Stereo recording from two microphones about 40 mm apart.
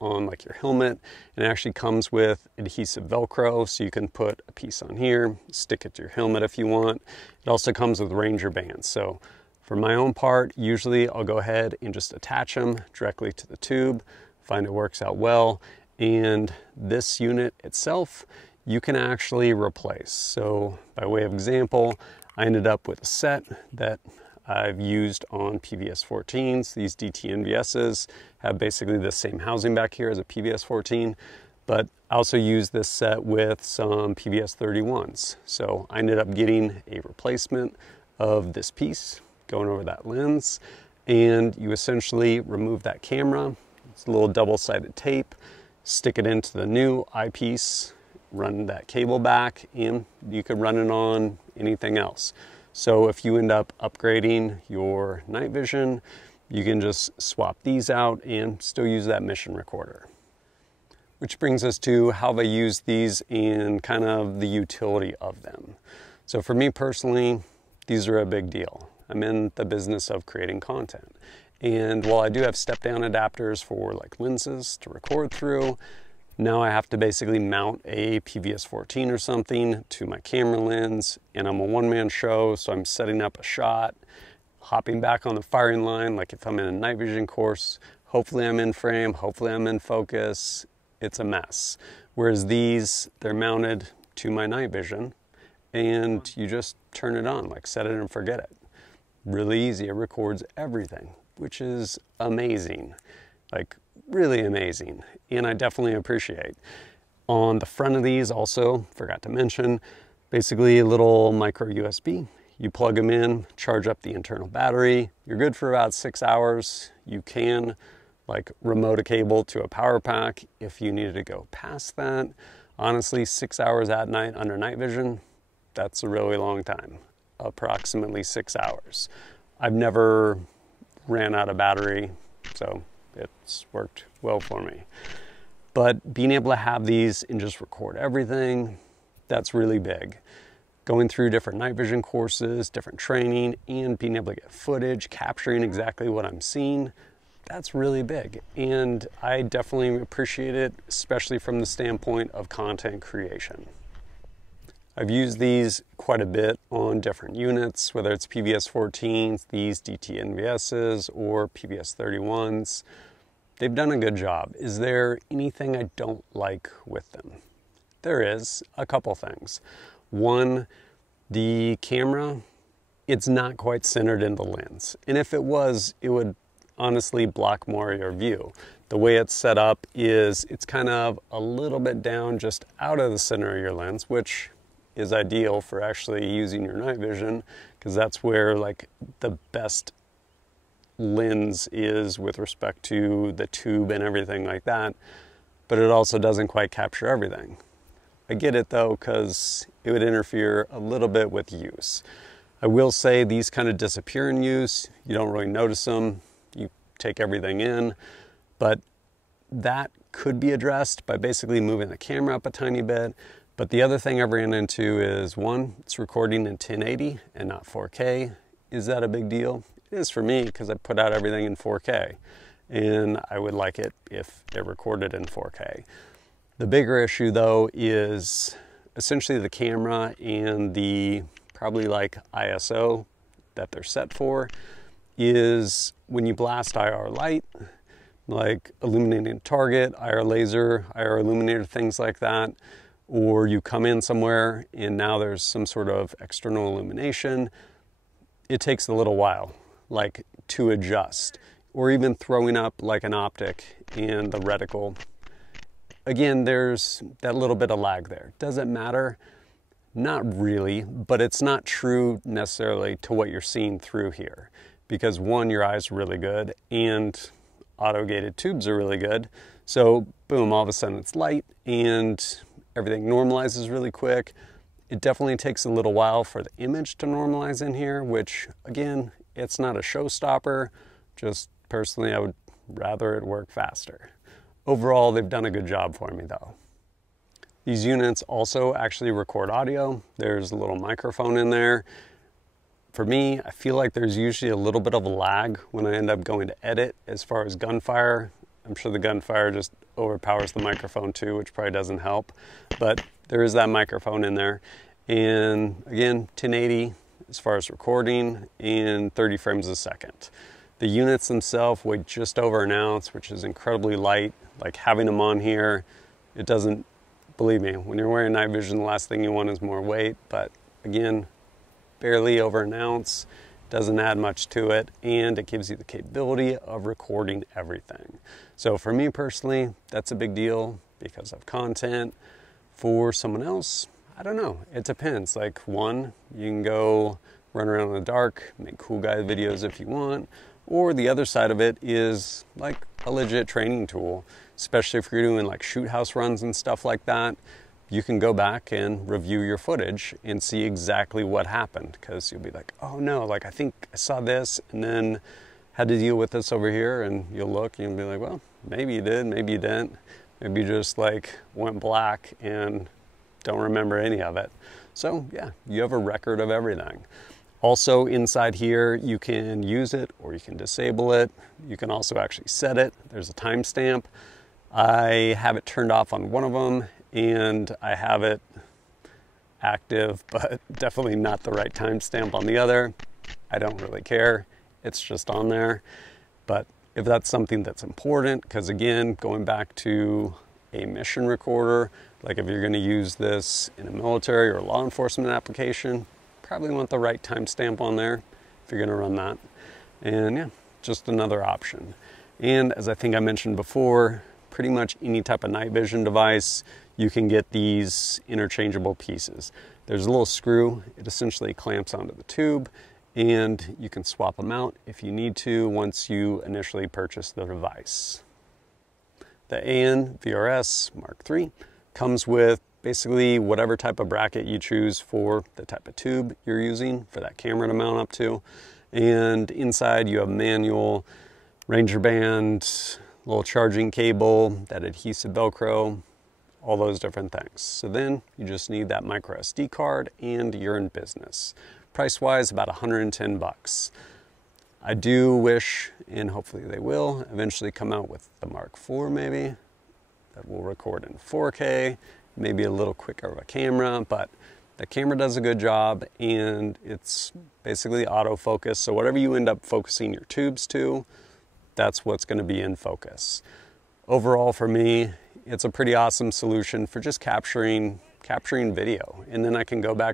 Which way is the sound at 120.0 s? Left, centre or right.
Centre.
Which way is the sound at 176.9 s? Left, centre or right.
Centre.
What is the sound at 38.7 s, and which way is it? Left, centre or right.
Speech, right.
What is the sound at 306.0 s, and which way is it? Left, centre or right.
Speech, centre.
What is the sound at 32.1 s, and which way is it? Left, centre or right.
Speech, right.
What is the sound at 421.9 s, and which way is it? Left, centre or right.
Speech, centre.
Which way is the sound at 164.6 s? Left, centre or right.
Centre.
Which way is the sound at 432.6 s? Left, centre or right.
Centre.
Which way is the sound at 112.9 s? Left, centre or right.
Centre.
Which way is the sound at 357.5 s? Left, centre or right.
Centre.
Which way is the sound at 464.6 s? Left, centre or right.
Centre.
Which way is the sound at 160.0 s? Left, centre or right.
Centre.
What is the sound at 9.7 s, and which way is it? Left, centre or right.
Speech, right.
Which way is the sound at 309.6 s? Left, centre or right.
Centre.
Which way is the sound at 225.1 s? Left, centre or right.
Centre.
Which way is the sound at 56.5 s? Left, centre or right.
Centre.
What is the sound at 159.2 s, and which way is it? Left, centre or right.
Speech, right.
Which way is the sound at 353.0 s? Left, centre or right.
Centre.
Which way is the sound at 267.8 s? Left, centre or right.
Right.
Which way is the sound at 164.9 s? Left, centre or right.
Centre.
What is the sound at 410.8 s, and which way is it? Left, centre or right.
Speech, centre.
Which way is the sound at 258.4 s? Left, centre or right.
Centre.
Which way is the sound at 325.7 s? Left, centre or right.
Centre.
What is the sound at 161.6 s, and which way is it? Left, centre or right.
Speech, centre.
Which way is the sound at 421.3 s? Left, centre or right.
Centre.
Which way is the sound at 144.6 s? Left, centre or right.
Centre.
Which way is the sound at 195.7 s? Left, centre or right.
Centre.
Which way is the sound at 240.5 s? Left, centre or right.
Centre.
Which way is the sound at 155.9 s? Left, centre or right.
Right.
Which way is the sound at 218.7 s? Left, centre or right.
Centre.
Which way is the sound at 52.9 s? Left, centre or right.
Centre.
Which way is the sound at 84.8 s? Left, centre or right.
Centre.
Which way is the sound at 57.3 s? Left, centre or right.
Right.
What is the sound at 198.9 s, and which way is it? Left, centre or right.
Speech, right.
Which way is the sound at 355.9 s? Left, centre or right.
Right.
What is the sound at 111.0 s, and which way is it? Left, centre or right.
Speech, centre.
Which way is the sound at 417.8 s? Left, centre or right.
Centre.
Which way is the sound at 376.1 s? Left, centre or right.
Right.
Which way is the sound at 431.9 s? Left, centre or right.
Centre.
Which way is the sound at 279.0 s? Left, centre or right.
Centre.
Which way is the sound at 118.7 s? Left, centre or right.
Centre.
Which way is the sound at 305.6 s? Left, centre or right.
Centre.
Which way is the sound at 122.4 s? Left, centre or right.
Centre.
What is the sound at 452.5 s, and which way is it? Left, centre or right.
Speech, centre.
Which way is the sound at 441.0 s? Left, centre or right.
Centre.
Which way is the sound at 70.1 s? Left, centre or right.
Centre.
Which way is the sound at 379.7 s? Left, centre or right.
Centre.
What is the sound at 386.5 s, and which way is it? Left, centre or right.
Speech, centre.